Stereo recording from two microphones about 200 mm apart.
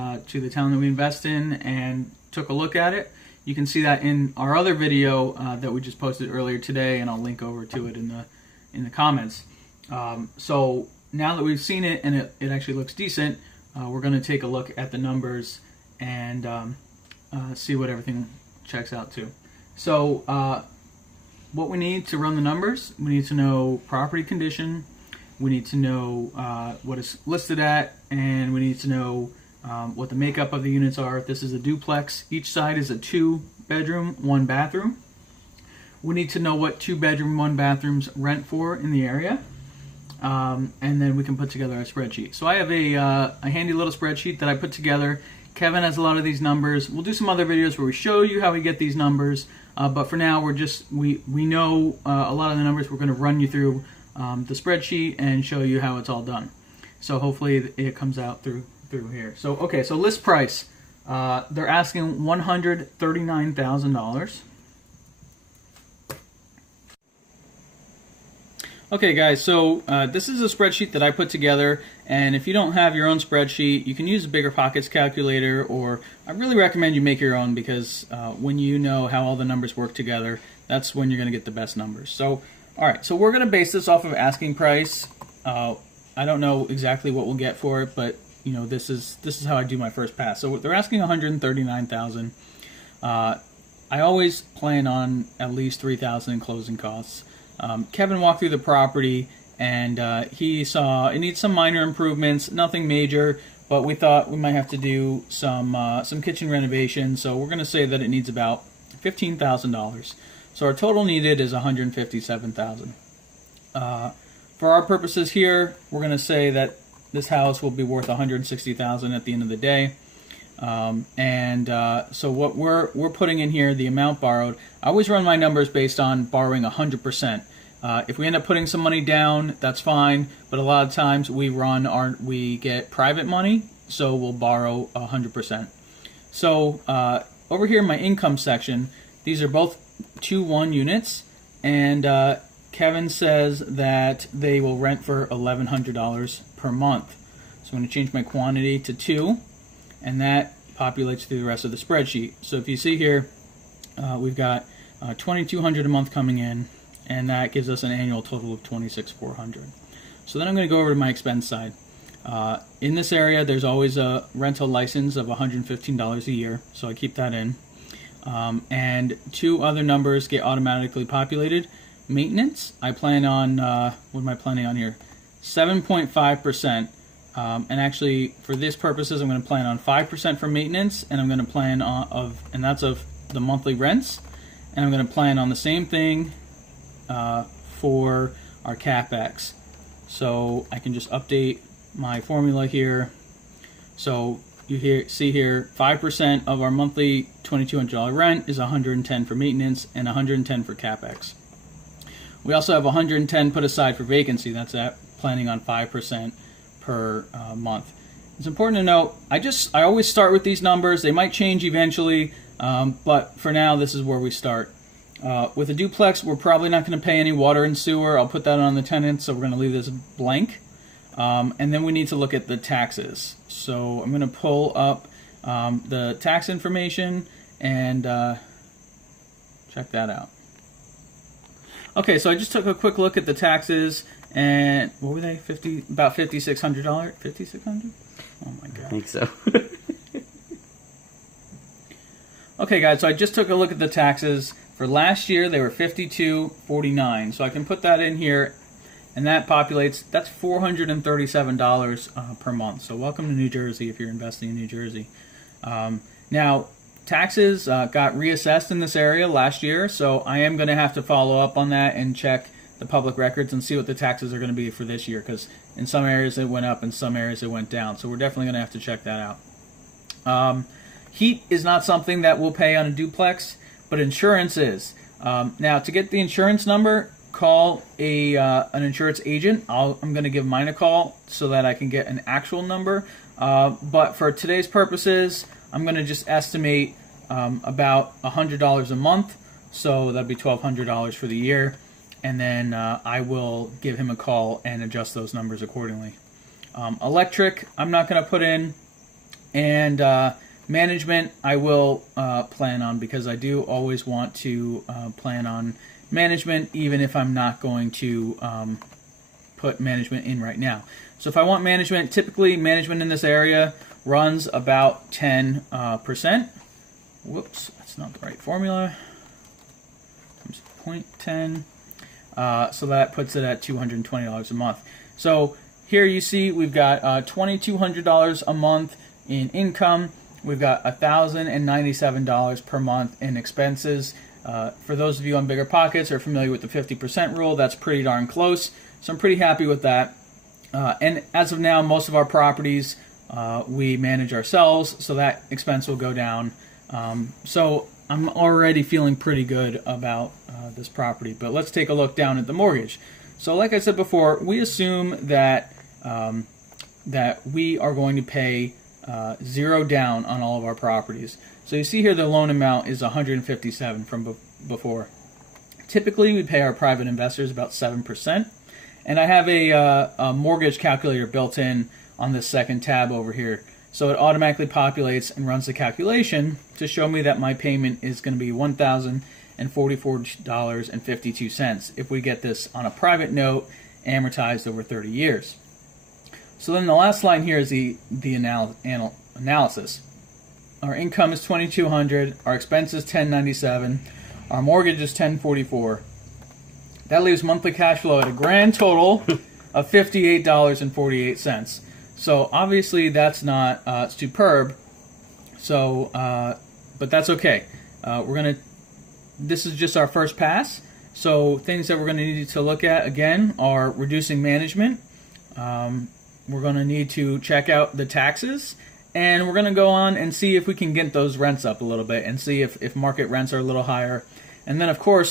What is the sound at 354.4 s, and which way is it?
Speech, 45° right (ahead or behind).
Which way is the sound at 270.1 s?
45° right (ahead or behind).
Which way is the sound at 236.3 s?
45° right (ahead or behind).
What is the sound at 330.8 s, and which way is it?
Speech, 40° right (ahead or behind).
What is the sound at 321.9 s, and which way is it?
Speech, 40° right (ahead or behind).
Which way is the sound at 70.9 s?
35° right (ahead or behind).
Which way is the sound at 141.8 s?
35° right (ahead or behind).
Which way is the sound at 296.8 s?
40° right (ahead or behind).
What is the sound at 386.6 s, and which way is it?
Speech, 45° right (ahead or behind).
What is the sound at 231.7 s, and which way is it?
Speech, 35° right (ahead or behind).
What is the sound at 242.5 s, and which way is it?
Speech, 40° right (ahead or behind).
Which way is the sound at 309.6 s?
40° right (ahead or behind).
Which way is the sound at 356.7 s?
45° right (ahead or behind).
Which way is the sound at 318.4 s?
40° right (ahead or behind).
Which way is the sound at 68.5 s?
35° right (ahead or behind).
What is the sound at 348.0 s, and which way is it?
Speech, 50° right (ahead or behind).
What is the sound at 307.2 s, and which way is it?
Speech, 40° right (ahead or behind).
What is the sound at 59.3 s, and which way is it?
Speech, 5° right (ahead or behind).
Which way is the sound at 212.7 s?
35° right (ahead or behind).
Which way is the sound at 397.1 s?
45° right (ahead or behind).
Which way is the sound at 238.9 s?
15° left (ahead or behind).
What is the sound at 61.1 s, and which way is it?
Speech, centre (ahead or behind).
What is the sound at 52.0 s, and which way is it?
Speech, 10° right (ahead or behind).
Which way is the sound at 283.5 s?
45° right (ahead or behind).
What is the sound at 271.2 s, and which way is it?
Speech, 40° right (ahead or behind).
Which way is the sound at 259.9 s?
40° right (ahead or behind).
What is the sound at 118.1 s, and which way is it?
Speech, 40° right (ahead or behind).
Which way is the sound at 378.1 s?
40° right (ahead or behind).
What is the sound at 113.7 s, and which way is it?
Speech, 35° right (ahead or behind).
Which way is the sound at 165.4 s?
30° right (ahead or behind).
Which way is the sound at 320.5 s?
45° right (ahead or behind).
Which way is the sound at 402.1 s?
45° right (ahead or behind).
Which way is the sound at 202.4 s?
30° right (ahead or behind).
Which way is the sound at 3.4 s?
10° right (ahead or behind).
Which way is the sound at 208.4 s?
35° right (ahead or behind).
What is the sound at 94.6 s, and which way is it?
Speech, 30° right (ahead or behind).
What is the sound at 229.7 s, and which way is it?
Speech, 30° right (ahead or behind).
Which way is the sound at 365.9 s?
45° right (ahead or behind).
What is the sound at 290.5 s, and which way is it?
Speech, 45° right (ahead or behind).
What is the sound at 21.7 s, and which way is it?
Speech, 10° right (ahead or behind).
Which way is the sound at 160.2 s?
30° right (ahead or behind).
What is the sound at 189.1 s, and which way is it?
Speech, 30° right (ahead or behind).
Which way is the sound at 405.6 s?
40° right (ahead or behind).